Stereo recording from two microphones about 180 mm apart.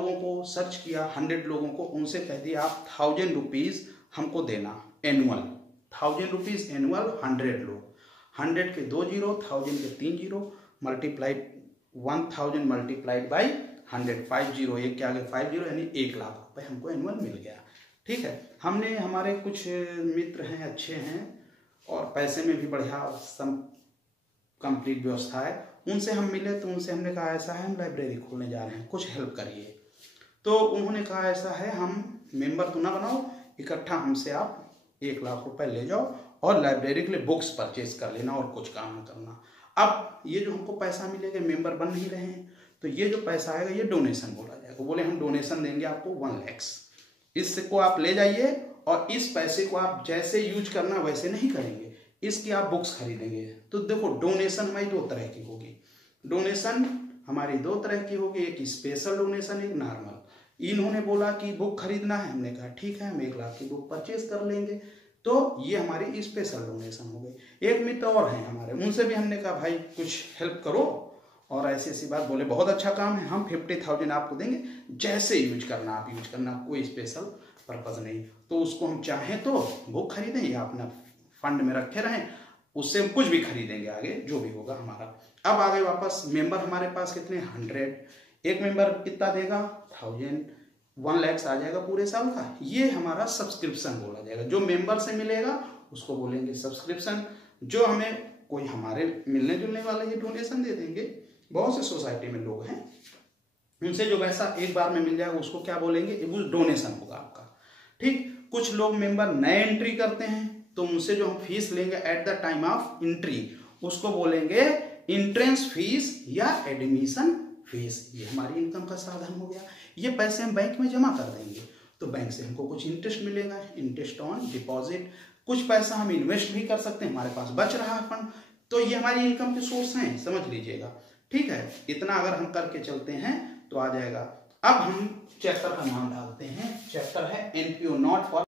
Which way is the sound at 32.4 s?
Centre (ahead or behind).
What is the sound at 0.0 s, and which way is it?
A man's voice, centre (ahead or behind).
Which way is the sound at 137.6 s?
25° right (ahead or behind).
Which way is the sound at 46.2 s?
Centre (ahead or behind).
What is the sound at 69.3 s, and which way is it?
A man's voice, centre (ahead or behind).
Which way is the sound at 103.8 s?
5° left (ahead or behind).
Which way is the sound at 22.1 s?
5° right (ahead or behind).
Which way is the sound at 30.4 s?
5° left (ahead or behind).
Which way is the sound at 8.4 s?
5° left (ahead or behind).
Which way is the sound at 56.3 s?
5° left (ahead or behind).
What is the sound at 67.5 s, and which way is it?
Speech, 10° left (ahead or behind).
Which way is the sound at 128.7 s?
5° right (ahead or behind).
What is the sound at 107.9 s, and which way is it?
Speech, 5° left (ahead or behind).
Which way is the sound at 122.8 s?
Centre (ahead or behind).